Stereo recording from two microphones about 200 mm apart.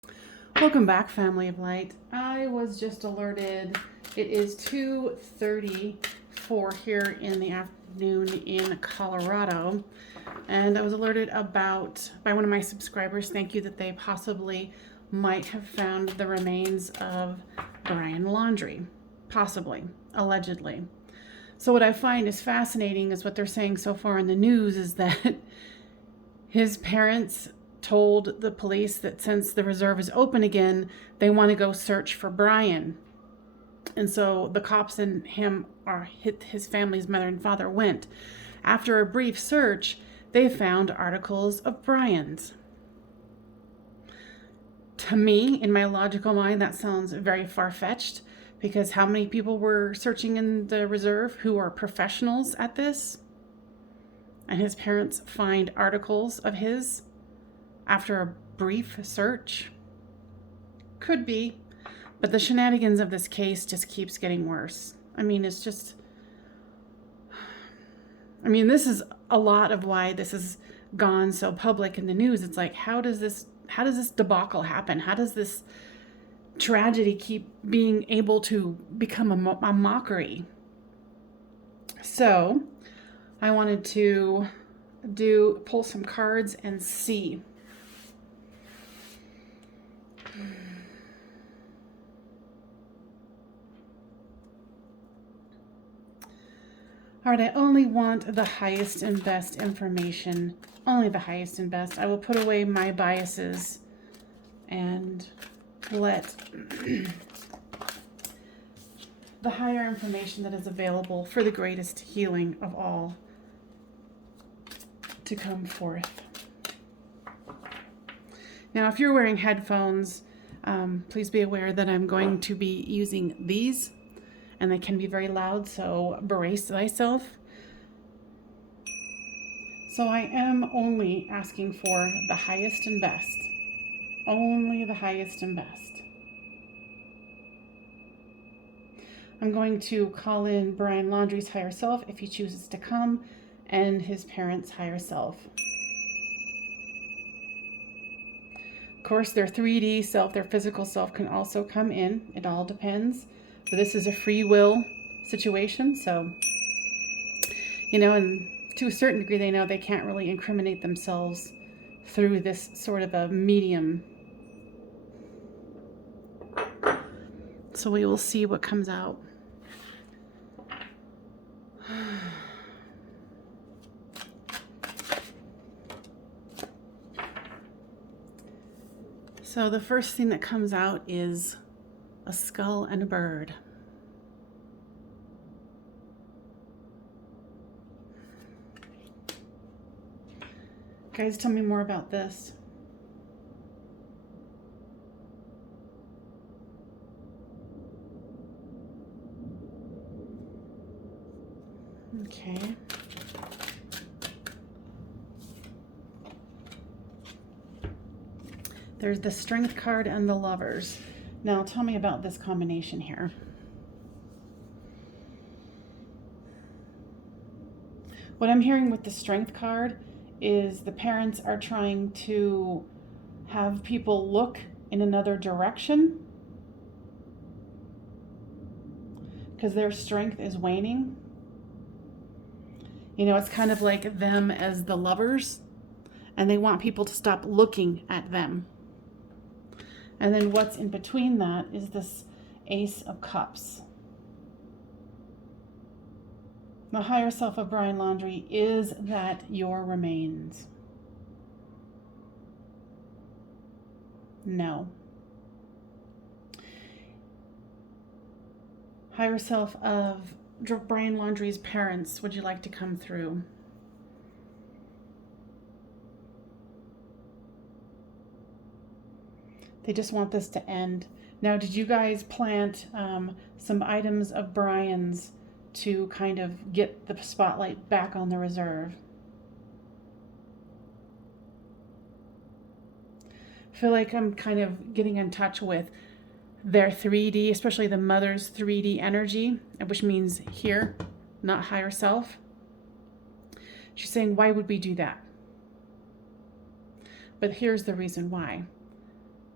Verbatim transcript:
Welcome back, family of light. I was just alerted. It is two thirty-four here in the afternoon in Colorado, and I was alerted about by one of my subscribers. Thank you, that they possibly might have found the remains of Brian Laundrie, possibly, allegedly. So what I find is fascinating is what they're saying so far in the news is that his parents told the police that since the reserve is open again, they want to go search for Brian. And so the cops and him, or his family's mother and father, went. After a brief search, they found articles of Brian's. To me, in my logical mind, that sounds very far-fetched, because how many people were searching in the reserve who are professionals at this? And his parents find articles of his after a brief search? Could be, but the shenanigans of this case just keeps getting worse. I mean, it's just, I mean, this is a lot of why this has gone so public in the news. It's like, how does this, how does this debacle happen? How does this tragedy keep being able to become a, mo- a mockery? So I wanted to do, pull some cards and see. All right, I only want the highest and best information. Only the highest and best. I will put away my biases and let the higher information that is available for the greatest healing of all to come forth. Now, if you're wearing headphones, um, please be aware that I'm going to be using these, and they can be very loud, so brace thyself. So I am only asking for the highest and best. Only the highest and best. I'm going to call in Brian Laundrie's higher self if he chooses to come, and his parents' higher self. Of course, their three D self, their physical self, can also come in. It all depends. But this is a free will situation, so, you know, and to a certain degree, they know they can't really incriminate themselves through this sort of a medium. So we will see what comes out. So the first thing that comes out is a skull and a bird. Guys, tell me more about this. Okay. There's the Strength card and the Lovers. Now, tell me about this combination here. What I'm hearing with the Strength card is the parents are trying to have people look in another direction because their strength is waning. You know, it's kind of like them as the lovers, and they want people to stop looking at them. And then what's in between that is this Ace of Cups. The higher self of Brian Laundrie is that your remains. No. Higher self of Brian Laundrie's parents, would you like to come through? They just want this to end. Now, did you guys plant um, some items of Brian's to kind of get the spotlight back on the reserve? I feel like I'm kind of getting in touch with their three D, especially the mother's three D energy, which means here, not higher self. She's saying, why would we do that? But here's the reason why.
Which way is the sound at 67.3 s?
50° right (ahead or behind).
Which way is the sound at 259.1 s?
40° right (ahead or behind).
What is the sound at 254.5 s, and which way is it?
Speech, 40° right (ahead or behind).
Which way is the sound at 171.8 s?
50° right (ahead or behind).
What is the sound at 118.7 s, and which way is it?
Speech, 55° right (ahead or behind).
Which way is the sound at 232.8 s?
40° right (ahead or behind).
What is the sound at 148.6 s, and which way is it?
Speech, 50° right (ahead or behind).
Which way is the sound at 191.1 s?
50° right (ahead or behind).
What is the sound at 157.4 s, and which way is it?
Speech, 50° right (ahead or behind).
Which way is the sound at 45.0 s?
55° right (ahead or behind).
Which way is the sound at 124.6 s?
55° right (ahead or behind).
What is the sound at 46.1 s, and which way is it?
Speech, 55° right (ahead or behind).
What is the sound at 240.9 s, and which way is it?
A woman's voice, 40° right (ahead or behind).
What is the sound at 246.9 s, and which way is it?
A woman's voice, 35° right (ahead or behind).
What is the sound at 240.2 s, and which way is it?
A woman's voice, 55° right (ahead or behind).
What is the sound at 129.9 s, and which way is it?
A woman's voice, 45° right (ahead or behind).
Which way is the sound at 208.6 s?
50° right (ahead or behind).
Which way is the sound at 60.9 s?
55° right (ahead or behind).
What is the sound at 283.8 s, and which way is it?
Speech, 50° right (ahead or behind).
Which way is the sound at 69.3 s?
55° right (ahead or behind).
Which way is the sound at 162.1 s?
50° right (ahead or behind).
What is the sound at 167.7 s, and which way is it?
A woman's voice, 55° right (ahead or behind).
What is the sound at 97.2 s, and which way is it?
Speech, 50° right (ahead or behind).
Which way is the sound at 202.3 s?
55° right (ahead or behind).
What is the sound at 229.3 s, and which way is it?
A woman's voice, 40° right (ahead or behind).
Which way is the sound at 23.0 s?
50° right (ahead or behind).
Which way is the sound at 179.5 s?
55° right (ahead or behind).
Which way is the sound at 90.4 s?
50° right (ahead or behind).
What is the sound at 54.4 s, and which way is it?
Speech, 55° right (ahead or behind).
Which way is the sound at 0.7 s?
50° right (ahead or behind).